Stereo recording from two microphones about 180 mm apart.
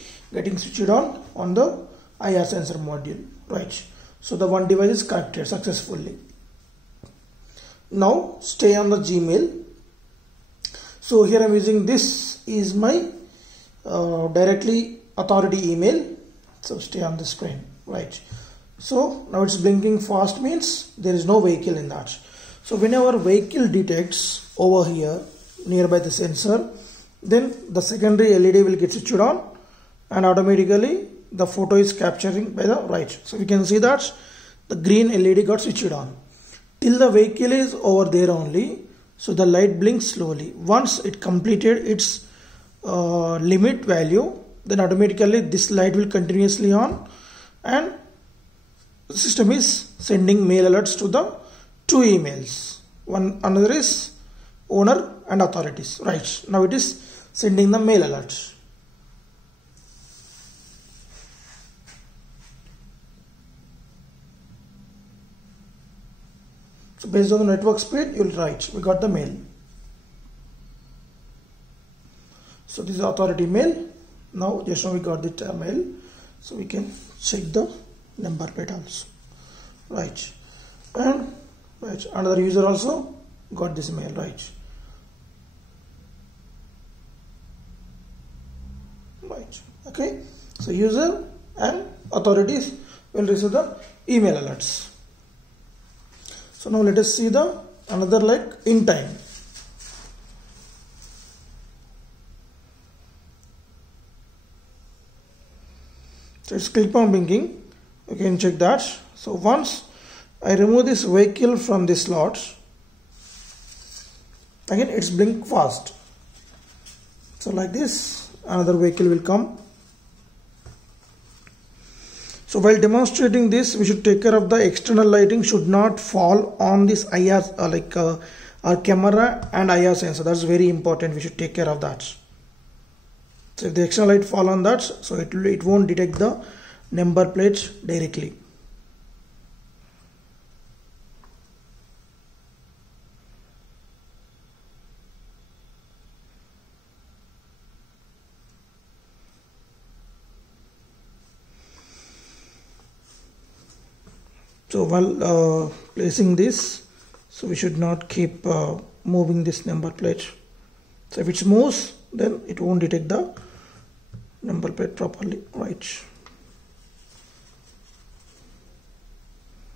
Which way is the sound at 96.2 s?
25° left (ahead or behind).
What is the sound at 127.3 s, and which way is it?
Speech, centre (ahead or behind).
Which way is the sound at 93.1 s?
10° left (ahead or behind).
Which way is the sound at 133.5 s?
Centre (ahead or behind).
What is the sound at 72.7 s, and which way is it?
Speech, 10° right (ahead or behind).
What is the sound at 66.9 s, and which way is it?
Speech, 15° right (ahead or behind).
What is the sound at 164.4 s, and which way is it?
Speech, centre (ahead or behind).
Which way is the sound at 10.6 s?
15° right (ahead or behind).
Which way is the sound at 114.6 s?
15° left (ahead or behind).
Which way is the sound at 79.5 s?
20° right (ahead or behind).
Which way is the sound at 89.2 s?
15° right (ahead or behind).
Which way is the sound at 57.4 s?
20° left (ahead or behind).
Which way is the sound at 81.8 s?
15° right (ahead or behind).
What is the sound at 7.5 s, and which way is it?
Speech, 20° right (ahead or behind).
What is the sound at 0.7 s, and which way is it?
Speech, 20° right (ahead or behind).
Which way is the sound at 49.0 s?
5° left (ahead or behind).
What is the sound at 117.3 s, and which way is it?
Speech, 15° left (ahead or behind).